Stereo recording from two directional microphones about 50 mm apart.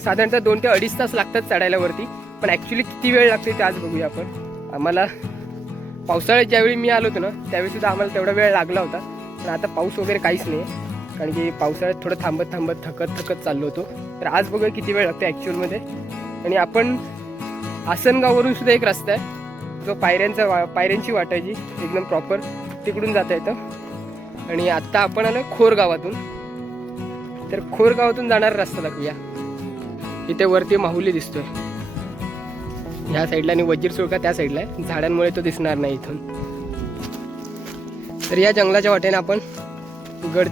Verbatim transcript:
साधारणतः दोन ते अडीच तास लागतात चढायला वरती, पण ॲक्च्युली किती वेळ लागते ते आज बघूया आपण. आम्हाला पावसाळ्यात ज्यावेळी मी आलो होतो ना त्यावेळी सुद्धा आम्हाला तेवढा वेळ लागला होता, पण आता पाऊस वगैरे काहीच नाही आहे, कारण की पावसाळ्यात थोडं थांबत थांबत थकत थकत चाललो होतो. तर आज बघूया किती वेळ लागते ॲक्च्युअलमध्ये. आणि आपण आसनगाववरून सुद्धा एक रस्ता आहे जो पायऱ्यांचा वा पायऱ्यांची वाटायची एकदम प्रॉपर, तिकडून जाता येतं. आणि आत्ता आपण आलो खोर गावातून, तर खोर गावातून जाणारा रस्ता दाखवूया. इथे वरती माहुली दिसतोय ह्या साईडला आणि वजीर सुळका त्या साईडला आहे, झाडांमुळे तो दिसणार नाही इथून. तर या जंगलाच्या वाटेने आपण गड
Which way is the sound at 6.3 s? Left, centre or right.
Centre.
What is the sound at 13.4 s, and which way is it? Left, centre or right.
Speech, left.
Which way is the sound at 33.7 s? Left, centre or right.
Centre.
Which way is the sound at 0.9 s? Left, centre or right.
Centre.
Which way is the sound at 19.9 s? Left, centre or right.
Left.